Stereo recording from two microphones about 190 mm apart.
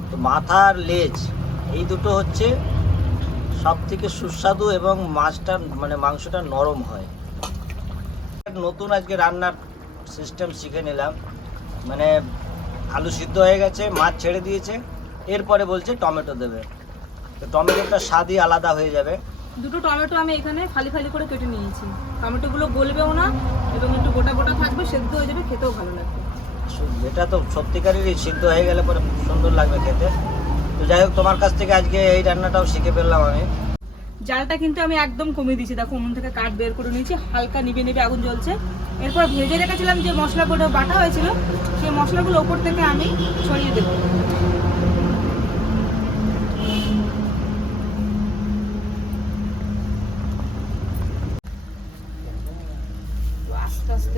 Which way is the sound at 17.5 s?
Centre (ahead or behind).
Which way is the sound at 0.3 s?
Centre (ahead or behind).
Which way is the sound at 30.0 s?
Centre (ahead or behind).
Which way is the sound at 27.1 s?
5° right (ahead or behind).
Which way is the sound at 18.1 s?
Centre (ahead or behind).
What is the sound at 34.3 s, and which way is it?
Speech, 5° right (ahead or behind).